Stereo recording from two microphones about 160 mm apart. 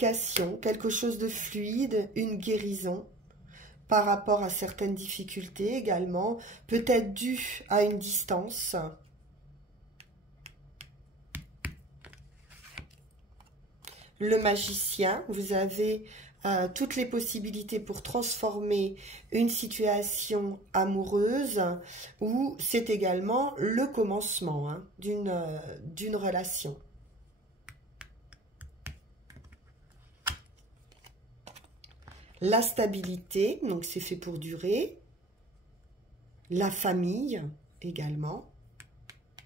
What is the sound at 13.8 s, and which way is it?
Speech, 40° right (ahead or behind).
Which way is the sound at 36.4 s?
50° right (ahead or behind).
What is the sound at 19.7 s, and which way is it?
Speech, 45° right (ahead or behind).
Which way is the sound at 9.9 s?
40° right (ahead or behind).